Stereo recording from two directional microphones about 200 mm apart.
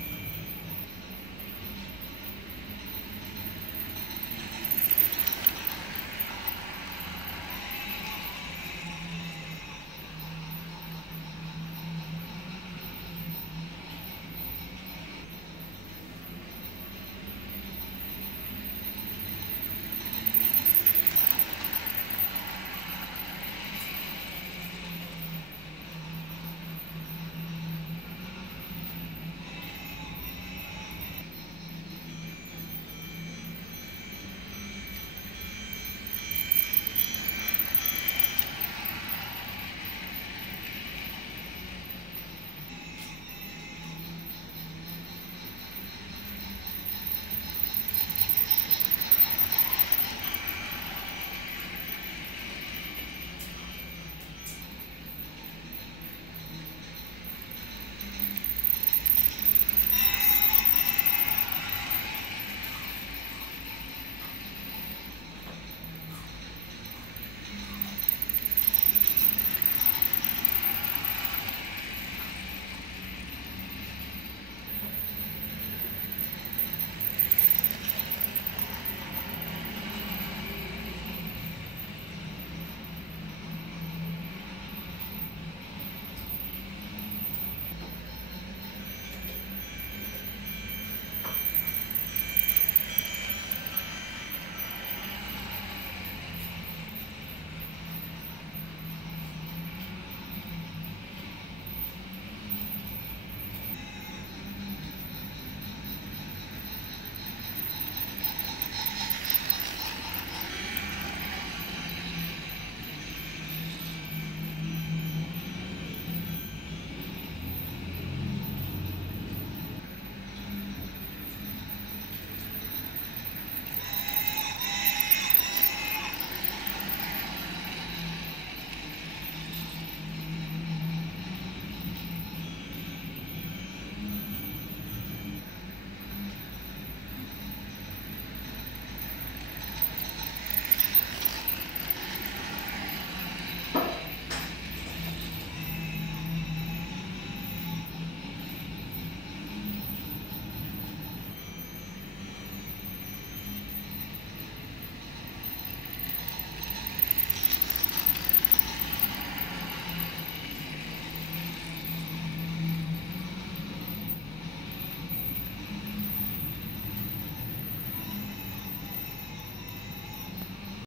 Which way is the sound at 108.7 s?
45° right (ahead or behind).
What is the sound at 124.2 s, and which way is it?
Music, 50° right (ahead or behind).